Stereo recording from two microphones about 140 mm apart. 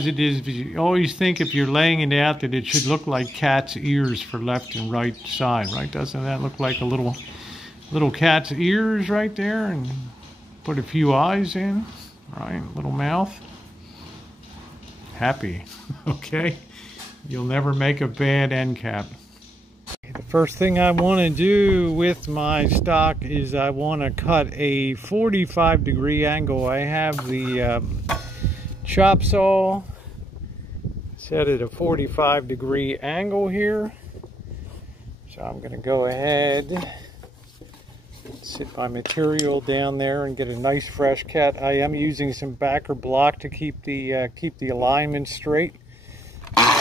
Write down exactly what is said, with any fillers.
it is, you always think if you're laying it out that it should look like cat's ears for left and right side, right? Doesn't that look like a little little cat's ears right there? And put a few eyes in, right? Little mouth. Happy, okay? You'll never make a bad end cap. The first thing I want to do with my stock is I want to cut a forty-five degree angle. I have the um, chop saw set at a forty-five degree angle here. So I'm going to go ahead, sit my material down there and get a nice fresh cut. I am using some backer block to keep the uh, keep the alignment straight.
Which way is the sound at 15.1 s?
5° left (ahead or behind).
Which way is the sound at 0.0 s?
Centre (ahead or behind).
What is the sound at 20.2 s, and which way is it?
Speech, 20° right (ahead or behind).